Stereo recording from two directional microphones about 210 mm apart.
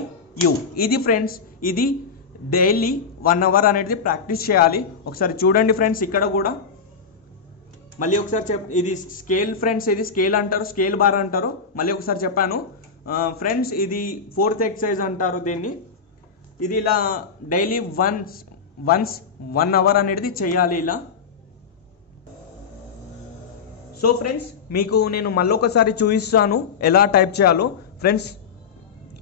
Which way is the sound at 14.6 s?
40° left (ahead or behind).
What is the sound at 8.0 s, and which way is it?
A man's voice, 35° left (ahead or behind).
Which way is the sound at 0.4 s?
45° left (ahead or behind).